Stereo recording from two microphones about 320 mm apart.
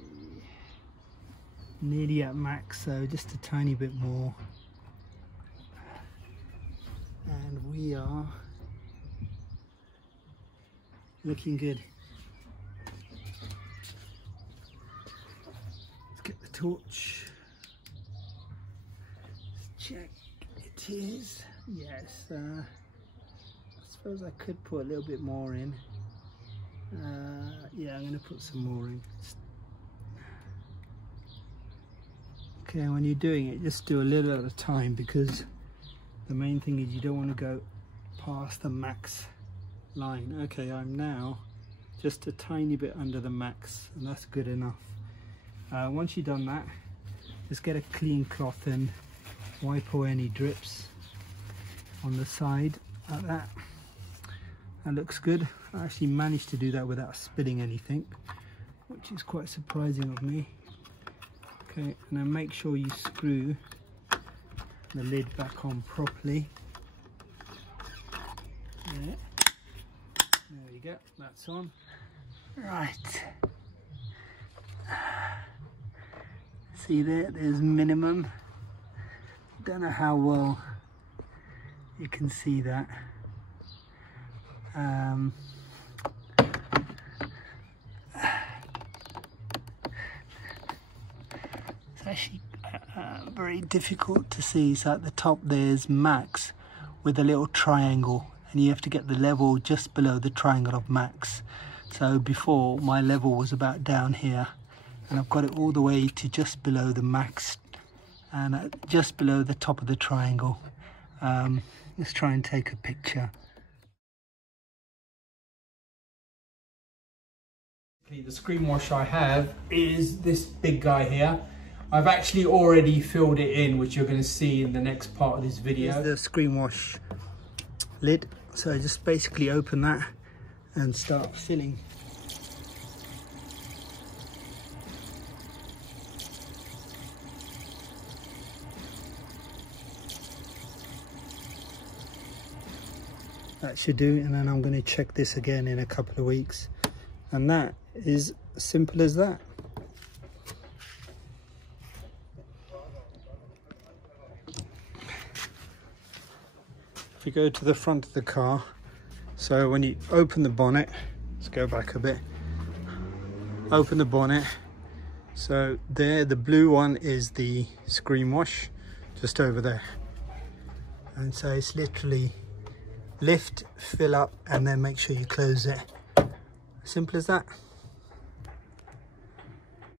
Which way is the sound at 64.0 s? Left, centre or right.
Centre.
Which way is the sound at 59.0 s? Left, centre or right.
Centre.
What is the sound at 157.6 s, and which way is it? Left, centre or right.
Speech, centre.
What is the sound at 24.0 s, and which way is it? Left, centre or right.
Speech, centre.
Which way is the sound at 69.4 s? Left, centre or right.
Centre.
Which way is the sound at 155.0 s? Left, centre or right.
Centre.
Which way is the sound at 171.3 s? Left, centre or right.
Centre.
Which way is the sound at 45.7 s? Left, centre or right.
Centre.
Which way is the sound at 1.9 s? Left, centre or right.
Centre.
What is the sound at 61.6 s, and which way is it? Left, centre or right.
Speech, centre.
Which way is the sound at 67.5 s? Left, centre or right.
Centre.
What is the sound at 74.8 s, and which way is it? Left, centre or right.
Gasp, centre.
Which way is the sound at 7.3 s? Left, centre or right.
Centre.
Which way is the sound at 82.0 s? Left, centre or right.
Centre.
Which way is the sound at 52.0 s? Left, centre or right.
Centre.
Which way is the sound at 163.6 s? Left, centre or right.
Centre.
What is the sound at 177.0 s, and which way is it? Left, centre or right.
Speech, centre.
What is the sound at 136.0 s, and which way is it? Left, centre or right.
Water, centre.